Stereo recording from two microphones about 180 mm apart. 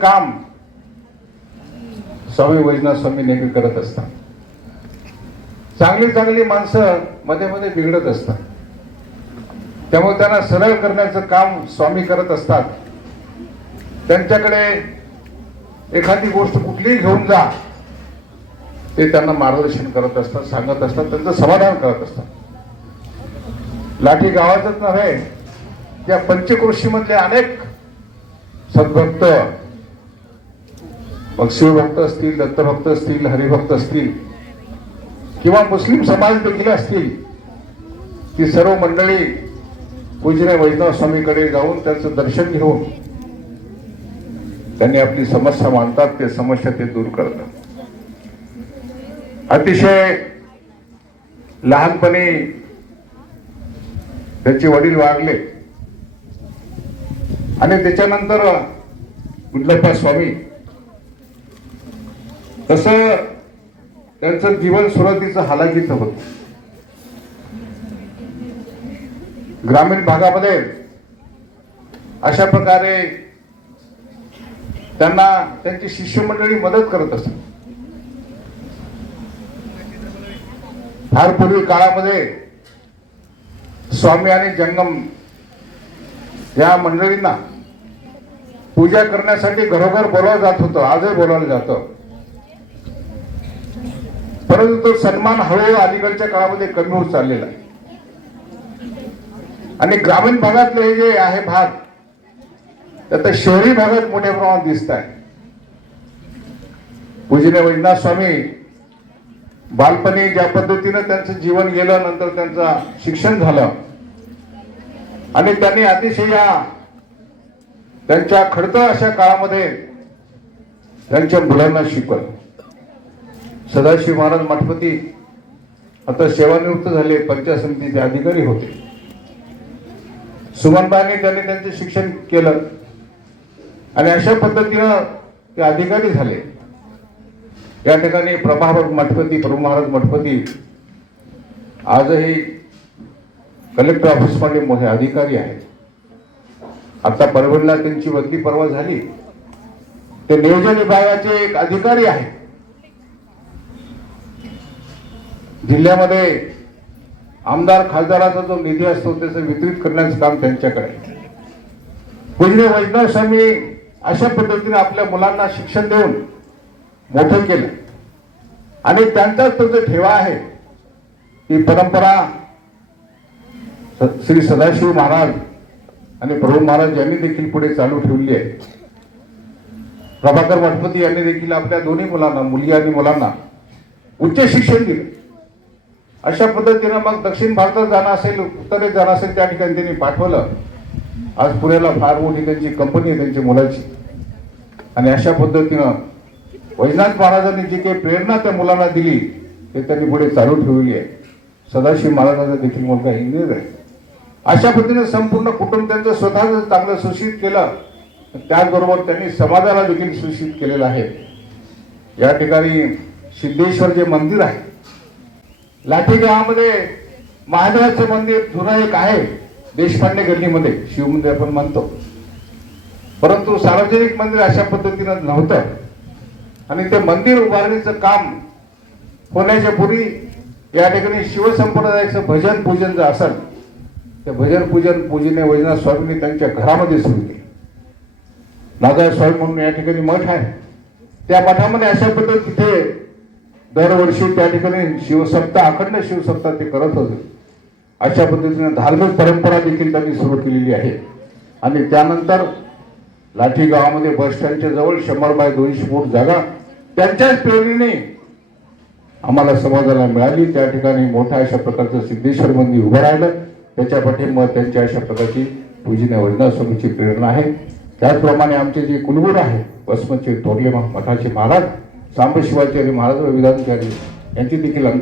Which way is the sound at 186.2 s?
30° right (ahead or behind).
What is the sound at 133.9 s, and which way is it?
A man's voice, 30° right (ahead or behind).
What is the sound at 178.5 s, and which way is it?
A man's voice, 15° right (ahead or behind).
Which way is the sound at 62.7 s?
40° left (ahead or behind).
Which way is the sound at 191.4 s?
30° right (ahead or behind).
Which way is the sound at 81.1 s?
25° right (ahead or behind).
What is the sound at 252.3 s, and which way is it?
A man's voice, 25° right (ahead or behind).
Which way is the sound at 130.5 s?
30° right (ahead or behind).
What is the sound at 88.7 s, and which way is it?
A man's voice, 25° right (ahead or behind).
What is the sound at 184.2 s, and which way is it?
Speech, 30° right (ahead or behind).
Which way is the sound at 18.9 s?
25° right (ahead or behind).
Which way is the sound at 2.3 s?
30° right (ahead or behind).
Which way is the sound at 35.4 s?
25° right (ahead or behind).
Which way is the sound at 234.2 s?
30° right (ahead or behind).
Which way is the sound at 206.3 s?
30° right (ahead or behind).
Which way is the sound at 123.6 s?
30° right (ahead or behind).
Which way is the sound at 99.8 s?
25° right (ahead or behind).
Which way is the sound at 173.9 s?
25° right (ahead or behind).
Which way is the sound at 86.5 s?
25° right (ahead or behind).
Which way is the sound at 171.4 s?
25° right (ahead or behind).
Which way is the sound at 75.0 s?
25° right (ahead or behind).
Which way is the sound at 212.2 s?
25° right (ahead or behind).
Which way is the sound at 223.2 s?
30° right (ahead or behind).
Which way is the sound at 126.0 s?
25° right (ahead or behind).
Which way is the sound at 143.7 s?
25° right (ahead or behind).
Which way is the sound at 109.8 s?
25° right (ahead or behind).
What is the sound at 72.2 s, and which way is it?
A man's voice, 25° right (ahead or behind).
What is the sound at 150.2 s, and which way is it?
A man's voice, 30° right (ahead or behind).